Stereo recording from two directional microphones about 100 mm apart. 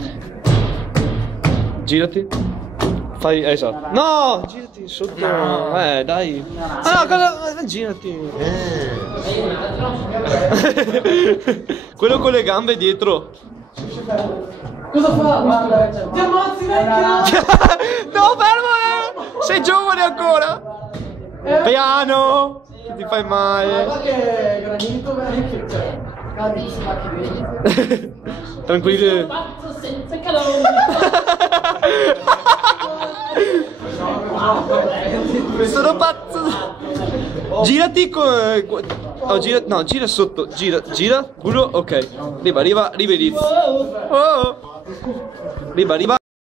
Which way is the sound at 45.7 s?
25° right (ahead or behind).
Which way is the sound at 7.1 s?
15° left (ahead or behind).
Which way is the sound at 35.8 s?
20° right (ahead or behind).